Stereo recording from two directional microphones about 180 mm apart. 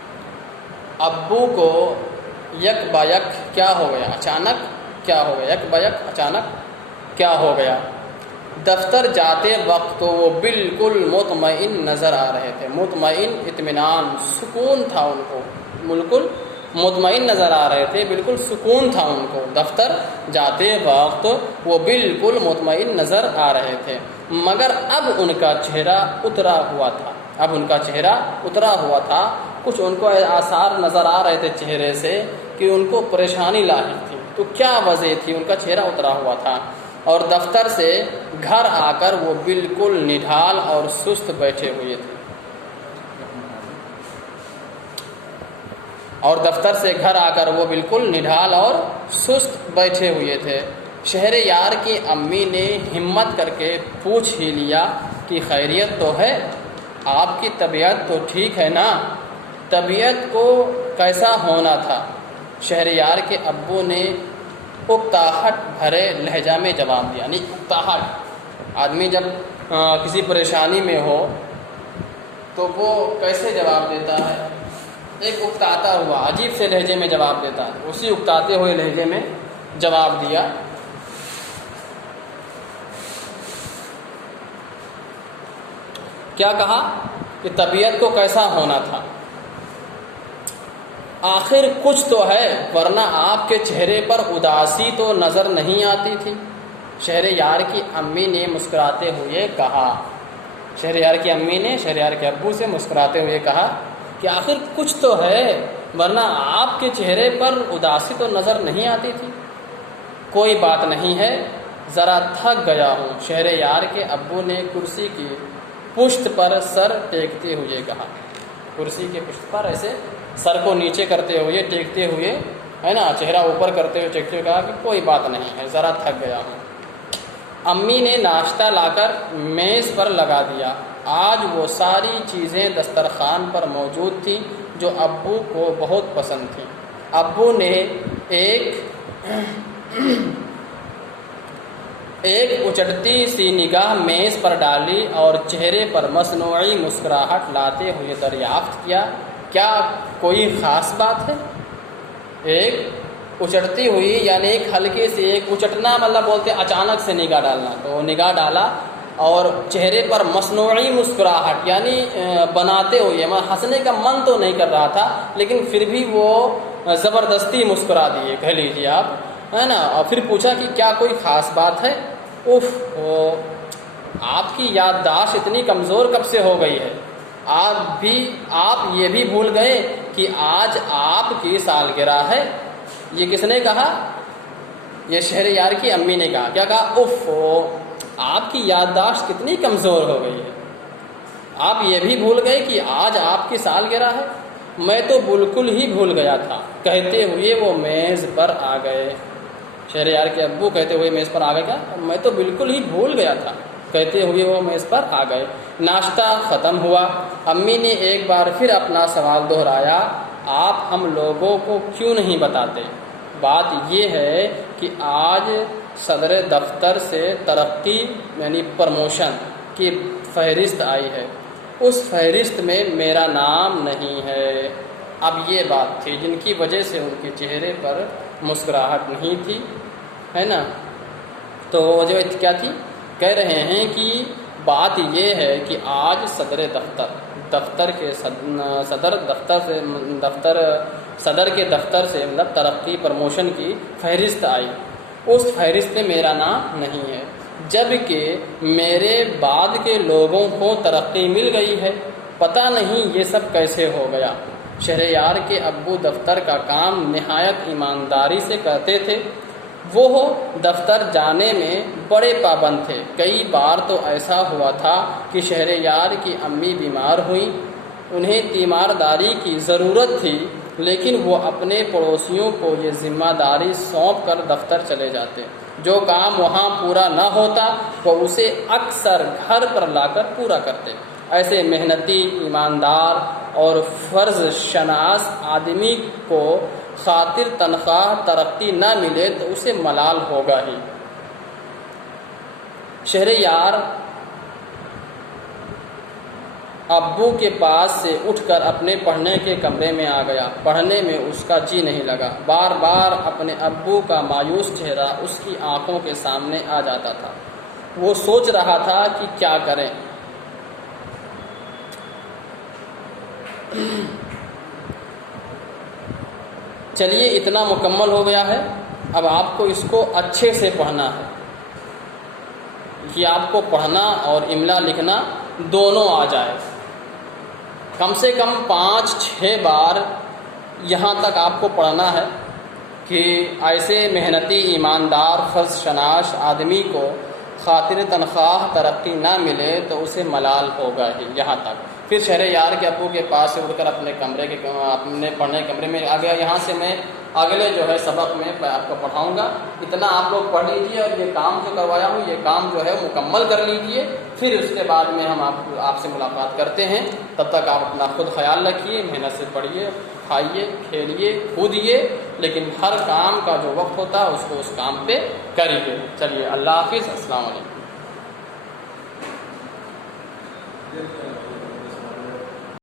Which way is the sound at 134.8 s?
45° right (ahead or behind).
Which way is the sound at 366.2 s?
15° right (ahead or behind).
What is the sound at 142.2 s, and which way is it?
A woman's voice, 45° right (ahead or behind).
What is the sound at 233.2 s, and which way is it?
Speech, 45° right (ahead or behind).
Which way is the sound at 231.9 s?
45° right (ahead or behind).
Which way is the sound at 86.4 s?
40° right (ahead or behind).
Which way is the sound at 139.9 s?
45° right (ahead or behind).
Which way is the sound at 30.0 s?
40° right (ahead or behind).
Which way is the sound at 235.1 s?
40° right (ahead or behind).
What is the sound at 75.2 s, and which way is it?
A man's voice, 55° right (ahead or behind).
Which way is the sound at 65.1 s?
45° right (ahead or behind).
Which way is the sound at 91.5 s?
45° right (ahead or behind).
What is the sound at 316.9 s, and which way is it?
A man's voice, 40° right (ahead or behind).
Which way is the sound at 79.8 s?
35° right (ahead or behind).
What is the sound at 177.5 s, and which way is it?
A man's voice, 45° right (ahead or behind).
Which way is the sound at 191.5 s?
45° right (ahead or behind).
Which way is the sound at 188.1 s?
40° right (ahead or behind).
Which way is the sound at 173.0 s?
40° right (ahead or behind).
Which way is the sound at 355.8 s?
35° right (ahead or behind).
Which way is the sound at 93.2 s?
45° right (ahead or behind).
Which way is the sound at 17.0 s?
35° right (ahead or behind).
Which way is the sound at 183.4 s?
40° right (ahead or behind).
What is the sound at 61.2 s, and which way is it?
A man's voice, 45° right (ahead or behind).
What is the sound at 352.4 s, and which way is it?
A man's voice, 35° right (ahead or behind).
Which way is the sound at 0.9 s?
45° right (ahead or behind).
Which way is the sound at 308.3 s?
40° right (ahead or behind).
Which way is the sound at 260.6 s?
40° right (ahead or behind).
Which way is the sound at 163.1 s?
35° right (ahead or behind).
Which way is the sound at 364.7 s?
35° right (ahead or behind).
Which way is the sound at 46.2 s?
45° right (ahead or behind).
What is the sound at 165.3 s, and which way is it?
Speech, 35° right (ahead or behind).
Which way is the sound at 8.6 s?
50° right (ahead or behind).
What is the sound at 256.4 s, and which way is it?
Speech, 45° right (ahead or behind).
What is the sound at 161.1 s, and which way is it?
A man's voice, 40° right (ahead or behind).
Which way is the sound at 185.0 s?
50° right (ahead or behind).